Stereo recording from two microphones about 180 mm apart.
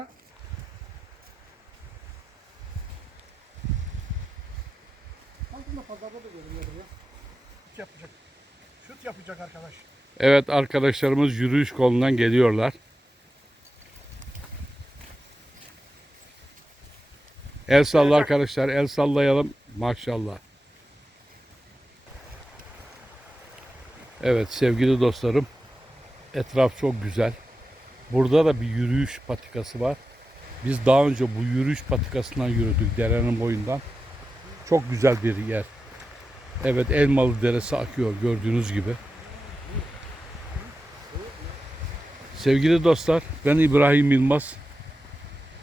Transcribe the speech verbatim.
Aslında pazarda da görünüyor ya. Şut yapacak. Şut yapacak arkadaş. Evet, arkadaşlarımız yürüyüş kolundan geliyorlar. El salla arkadaşlar, el sallayalım. Maşallah. Evet sevgili dostlarım, etraf çok güzel. Burada da bir yürüyüş patikası var. Biz daha önce bu yürüyüş patikasından yürüdük, derenin boyundan. Çok güzel bir yer. Evet, Elmalı Deresi akıyor gördüğünüz gibi. Sevgili dostlar, ben İbrahim Yılmaz.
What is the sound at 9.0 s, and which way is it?
Speech, 5° right (ahead or behind).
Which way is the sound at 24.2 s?
5° right (ahead or behind).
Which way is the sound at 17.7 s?
Centre (ahead or behind).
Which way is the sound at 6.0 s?
45° right (ahead or behind).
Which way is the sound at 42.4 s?
Centre (ahead or behind).